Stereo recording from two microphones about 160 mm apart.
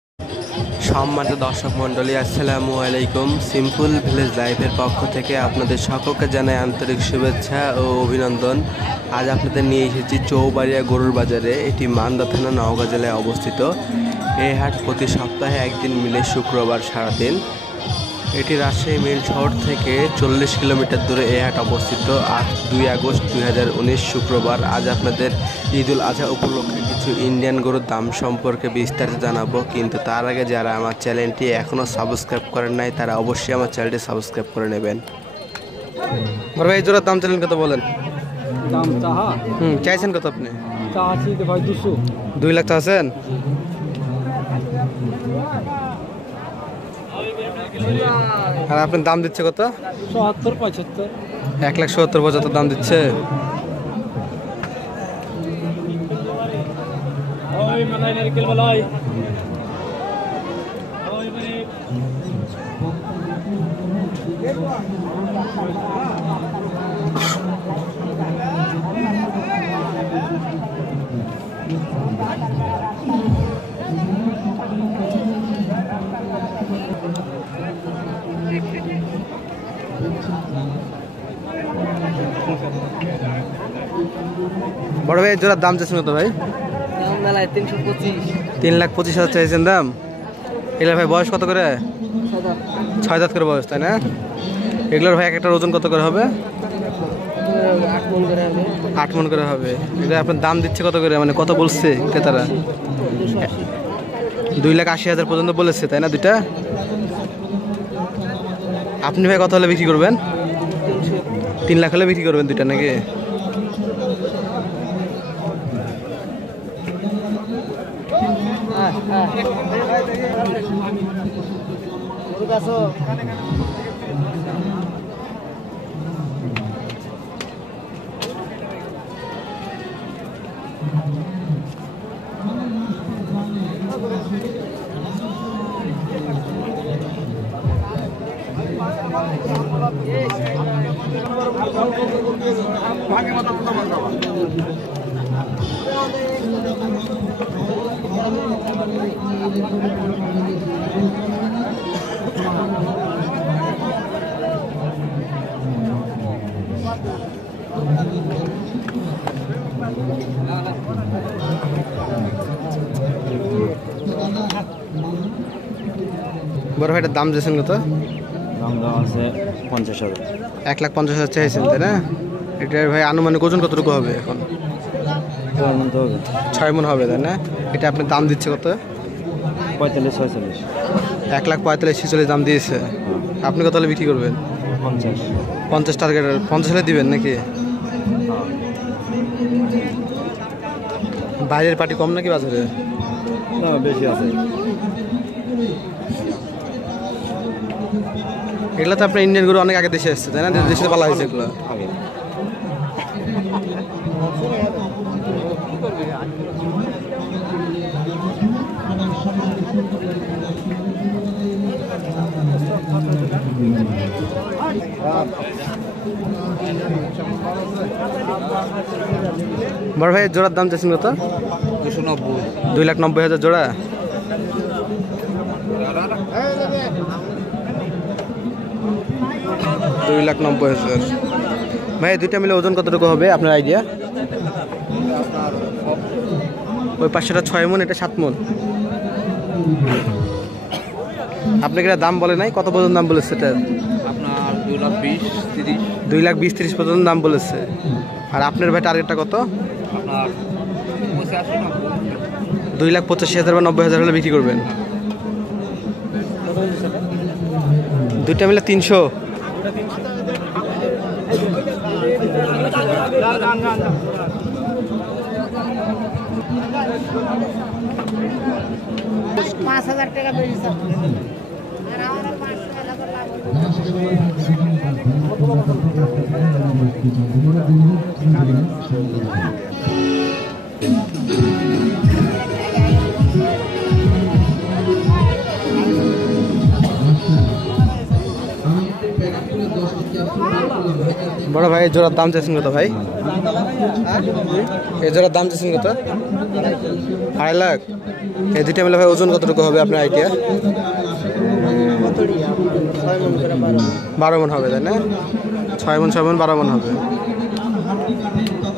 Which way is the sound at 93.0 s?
10° right (ahead or behind).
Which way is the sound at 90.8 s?
5° right (ahead or behind).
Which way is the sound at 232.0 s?
15° right (ahead or behind).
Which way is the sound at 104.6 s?
10° right (ahead or behind).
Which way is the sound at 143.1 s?
70° right (ahead or behind).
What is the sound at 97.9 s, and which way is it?
A man's voice, 60° right (ahead or behind).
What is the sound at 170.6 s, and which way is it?
A man's voice, centre (ahead or behind).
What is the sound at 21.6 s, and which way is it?
Speech, 35° right (ahead or behind).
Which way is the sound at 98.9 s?
5° right (ahead or behind).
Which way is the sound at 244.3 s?
60° right (ahead or behind).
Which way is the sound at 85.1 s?
20° right (ahead or behind).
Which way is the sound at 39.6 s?
5° left (ahead or behind).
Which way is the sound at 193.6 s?
60° left (ahead or behind).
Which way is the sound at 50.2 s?
35° left (ahead or behind).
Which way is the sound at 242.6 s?
25° right (ahead or behind).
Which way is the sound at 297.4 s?
10° left (ahead or behind).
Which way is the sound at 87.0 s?
65° right (ahead or behind).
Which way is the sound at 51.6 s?
Centre (ahead or behind).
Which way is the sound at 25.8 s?
Centre (ahead or behind).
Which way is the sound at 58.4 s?
40° left (ahead or behind).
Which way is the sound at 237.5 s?
15° right (ahead or behind).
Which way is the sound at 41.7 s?
10° left (ahead or behind).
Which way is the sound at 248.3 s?
Centre (ahead or behind).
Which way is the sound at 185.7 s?
5° right (ahead or behind).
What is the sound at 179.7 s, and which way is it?
Speech, 40° left (ahead or behind).